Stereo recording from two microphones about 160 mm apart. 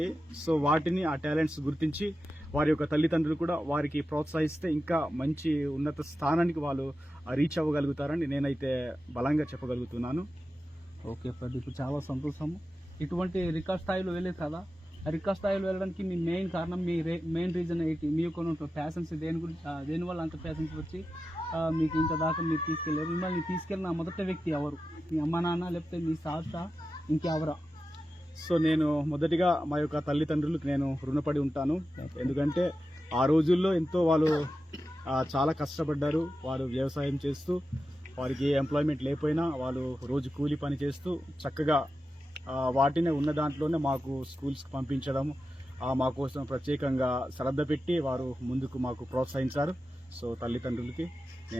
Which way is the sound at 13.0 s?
Centre (ahead or behind).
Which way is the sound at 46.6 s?
5° right (ahead or behind).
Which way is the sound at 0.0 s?
5° right (ahead or behind).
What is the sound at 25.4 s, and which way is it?
Speech, 20° left (ahead or behind).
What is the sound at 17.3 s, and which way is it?
Speech, centre (ahead or behind).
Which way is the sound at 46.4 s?
20° right (ahead or behind).